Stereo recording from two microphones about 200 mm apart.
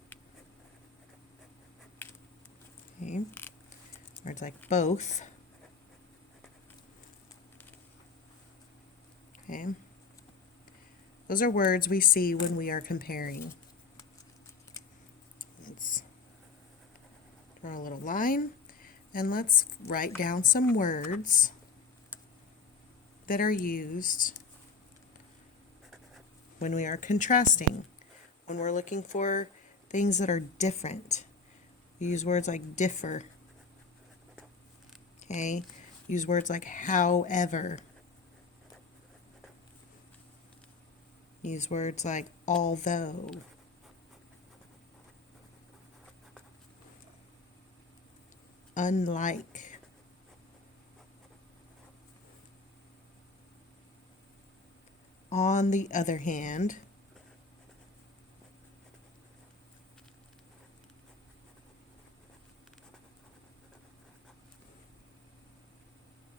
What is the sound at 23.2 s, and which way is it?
Speech, 45° left (ahead or behind).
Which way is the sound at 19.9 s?
45° left (ahead or behind).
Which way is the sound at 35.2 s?
35° left (ahead or behind).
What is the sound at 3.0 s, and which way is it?
Speech, 35° left (ahead or behind).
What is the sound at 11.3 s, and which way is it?
Speech, 45° left (ahead or behind).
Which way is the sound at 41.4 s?
35° left (ahead or behind).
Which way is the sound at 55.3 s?
35° left (ahead or behind).